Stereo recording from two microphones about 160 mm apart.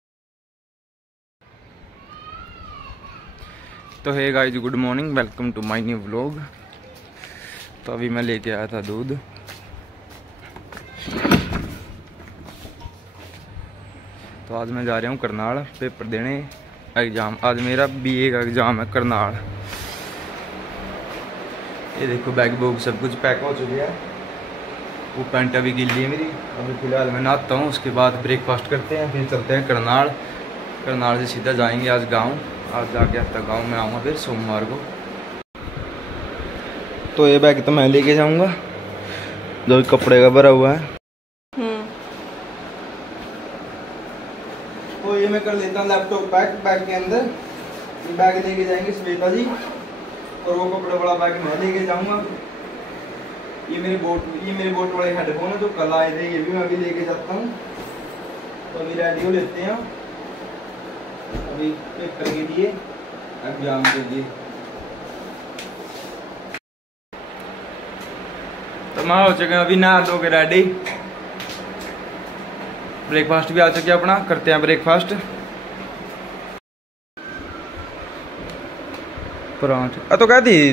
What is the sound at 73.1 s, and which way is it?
A man's voice, 5° right (ahead or behind).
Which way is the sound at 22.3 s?
5° right (ahead or behind).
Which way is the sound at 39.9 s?
15° left (ahead or behind).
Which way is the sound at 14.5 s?
5° left (ahead or behind).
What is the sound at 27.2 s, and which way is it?
A man's voice, 5° left (ahead or behind).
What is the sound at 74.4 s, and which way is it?
A man's voice, 5° left (ahead or behind).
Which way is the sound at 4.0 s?
5° left (ahead or behind).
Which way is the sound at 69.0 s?
5° left (ahead or behind).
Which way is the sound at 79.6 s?
10° left (ahead or behind).